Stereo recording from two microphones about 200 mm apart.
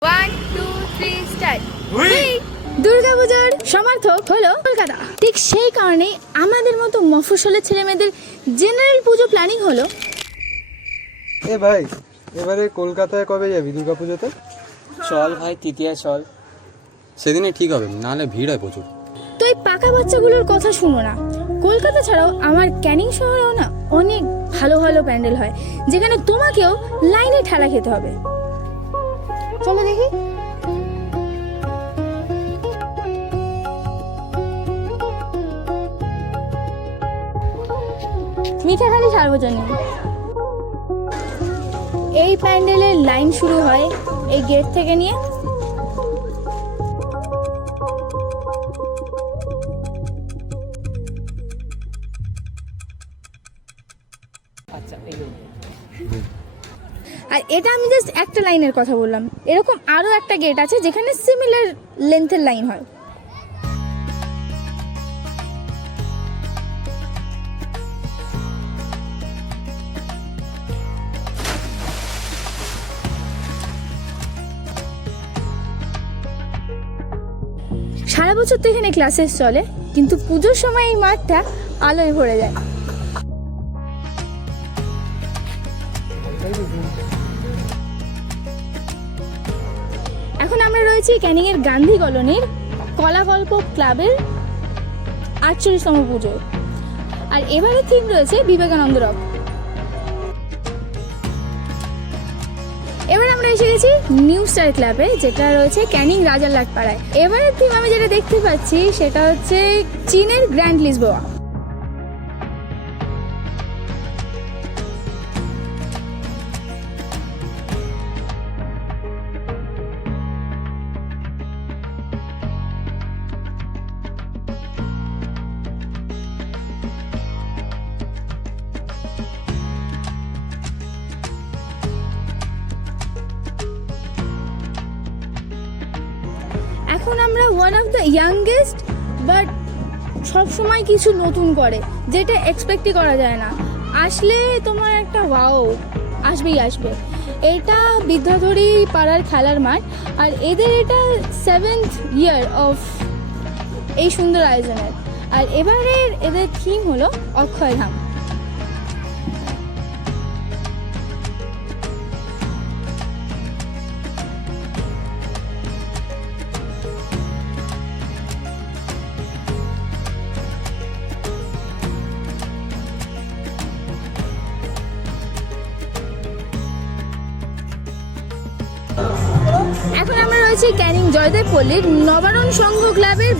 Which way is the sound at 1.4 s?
Centre (ahead or behind).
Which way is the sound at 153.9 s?
60° right (ahead or behind).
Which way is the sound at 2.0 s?
15° right (ahead or behind).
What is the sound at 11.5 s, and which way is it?
Speech, 15° left (ahead or behind).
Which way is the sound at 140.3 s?
60° right (ahead or behind).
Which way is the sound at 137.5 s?
60° right (ahead or behind).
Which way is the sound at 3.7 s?
65° right (ahead or behind).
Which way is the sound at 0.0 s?
Centre (ahead or behind).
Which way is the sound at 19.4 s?
65° right (ahead or behind).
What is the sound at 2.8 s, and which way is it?
Music, 60° right (ahead or behind).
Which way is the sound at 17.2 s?
20° right (ahead or behind).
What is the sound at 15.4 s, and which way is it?
Speech, 25° left (ahead or behind).